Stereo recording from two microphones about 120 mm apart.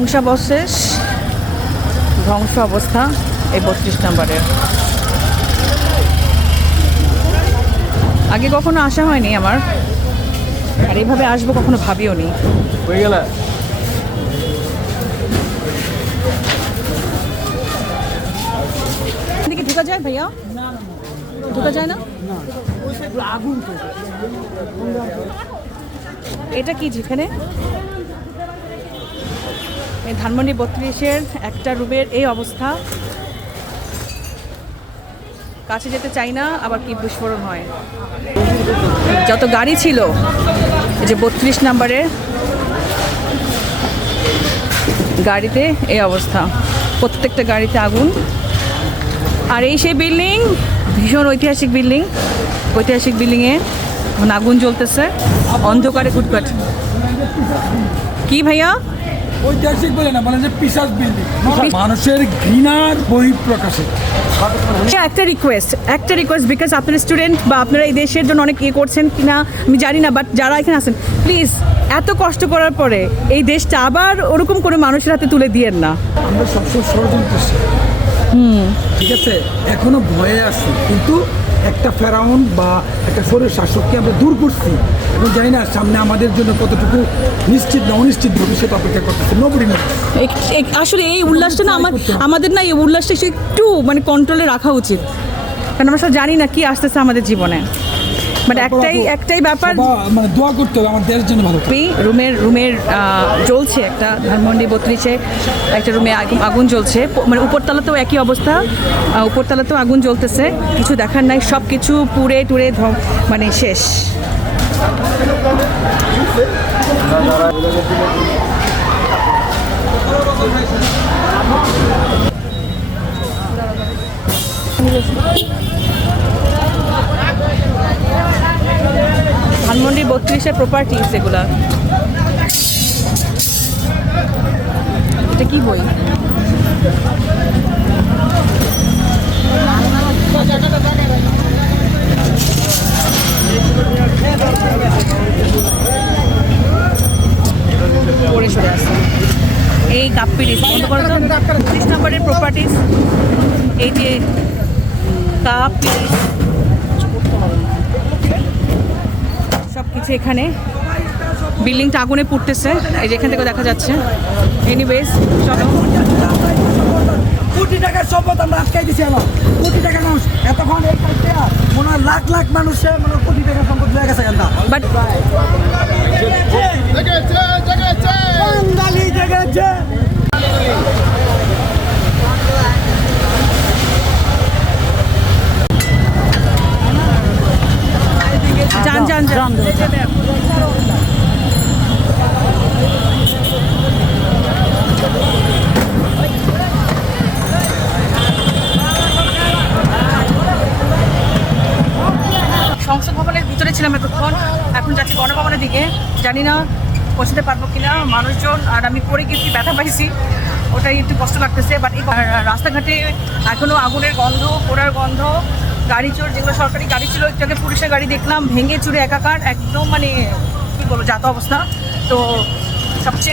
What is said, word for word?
ধ্বংসাবশেষ ধ্বংস অবস্থা এই বত্রিশ নম্বরের। আগে কখনো আসা হয়নি আমার, আর এইভাবে আসবো কখনো ভাবিও নি। এদিকে ঢোকা যায় ভাইয়া? ঢোকা যায় না? এটা কি যেখানে ধানমন্ডি বত্রিশের একটা রুমের এই অবস্থা, কাছে যেতে চাই না, আবার কি বিস্ফোরণ হয়। যত গাড়ি ছিল এই যে বত্রিশ নাম্বারের গাড়িতে এই অবস্থা, প্রত্যেকটা গাড়িতে আগুন। আর এই সেই বিল্ডিং, ভীষণ ঐতিহাসিক বিল্ডিং, ঐতিহাসিক বিল্ডিংয়ে আগুন জ্বলতেছে অন্ধকারে কুটকাট। কি ভাইয়া? ঐতিহাসিক বলে না, মানে যে পিসাস বিল্ডিং, মানুষের ঘৃণার বহিঃপ্রকাশে। একটা রিকোয়েস্ট একটা রিকোয়েস্ট বিকজ আপনারা স্টুডেন্ট বা আপনারা এই দেশের জন্য অনেক ইয়ে করছেন কিনা আমি জানি না, বাট যারা এখানে আছেন প্লিজ এত কষ্ট করার পরে এই দেশটা আবার ওরকম করে মানুষের হাতে তুলে দিয়েন না। আমরা সবসময় ষড়যন্ত্র, হুম ঠিক আছে, এখনো ভয়ে আছি, কিন্তু একটা ফেরাউন বা একটা শরীর শাসককে আমরা দূর করছি। এখন জানি না সামনে আমাদের জন্য কতটুকু নিশ্চিত না অনিশ্চিত ভবিষ্যৎ অপেক্ষা করতেছে। নোবডি নোস। আসলে এই উল্লাসটা না আমার আমাদের না এই উল্লাসটা একটু মানে কন্ট্রোলে রাখা উচিত, কারণ আমরা সব জানি না কি আসতেছে আমাদের জীবনে। মানে একটাই একটাই ব্যাপার, মানে দোয়া করতে হবে আমার দেশের জন্য ভালো। রুমের রুমের জ্বলছে একটা, ধানমন্ডি বত্রিশে একটা রুমে আগুন জ্বলছে, মানে উপরতলাতেও একই অবস্থা, উপরতলাতেও আগুন জ্বলতেছে, কিছু দেখার নাই, সব কিছু পুড়ে টুড়ে মানে শেষ। ধানমন্ডি বত্রিশের প্রপার্টিস এগুলা। এটা কি বই? পড়ে সরে আসছে এই কাপ্পিরিস বন্ধ করে দাও। বত্রিশ নম্বরের প্রপার্টিস, এই যে কাপ্পিরিস সব কিছু এখানে। বিল্ডিংটা আগুনে পুড়তেছে, এই যে এখান থেকে দেখা যাচ্ছে। এনিওয়েজ চলো, কোটি টাকার সম্পদ আমরা আটকাই দিছি। আমার কোটি টাকা মানুষ এতক্ষণ এই মনে হয় লাখ লাখ মানুষের মনে কোটি টাকার সম্পদ হয়ে গেছে কেন? বাট বাঙালি জেগেছে। যান যান যান সংসদ ভবনের ভিতরে ছিলাম এতক্ষণ, এখন যাচ্ছি গণভবনের দিকে। জানি না পৌঁছতে পারবো কিনা, মানুষজন আর আমি পরে গিয়ে ব্যথা পাইছি, ওটাই একটু কষ্ট লাগতেছে। বাট এই রাস্তাঘাটে এখনও আগুনের গন্ধ, পোড়ার গন্ধ, গাড়ি চোর যেগুলো সরকারি গাড়ি ছিল একটু আগে পুলিশের গাড়ি দেখলাম ভেঙে চুরে একাকার, একদম মানে কী বলবো যাতা অবস্থা। তো সবচেয়ে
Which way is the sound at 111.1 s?
5° right (ahead or behind).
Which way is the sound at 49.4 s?
5° right (ahead or behind).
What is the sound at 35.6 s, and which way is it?
Speech, 5° right (ahead or behind).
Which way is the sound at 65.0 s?
15° left (ahead or behind).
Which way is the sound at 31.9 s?
15° right (ahead or behind).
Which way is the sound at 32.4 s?
5° right (ahead or behind).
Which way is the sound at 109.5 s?
25° right (ahead or behind).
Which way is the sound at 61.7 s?
Centre (ahead or behind).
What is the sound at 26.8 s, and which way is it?
Speech, centre (ahead or behind).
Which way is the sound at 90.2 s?
50° left (ahead or behind).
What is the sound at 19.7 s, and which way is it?
Speech, 25° left (ahead or behind).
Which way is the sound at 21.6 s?
35° left (ahead or behind).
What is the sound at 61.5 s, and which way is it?
Speech, 20° left (ahead or behind).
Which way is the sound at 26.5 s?
10° left (ahead or behind).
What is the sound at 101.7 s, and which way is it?
Speech, 25° right (ahead or behind).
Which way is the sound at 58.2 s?
5° left (ahead or behind).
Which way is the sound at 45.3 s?
10° left (ahead or behind).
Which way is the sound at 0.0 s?
Centre (ahead or behind).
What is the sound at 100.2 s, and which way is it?
Speech, 55° left (ahead or behind).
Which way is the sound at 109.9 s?
15° right (ahead or behind).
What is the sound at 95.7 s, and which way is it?
A woman's voice, 20° left (ahead or behind).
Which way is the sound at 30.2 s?
5° right (ahead or behind).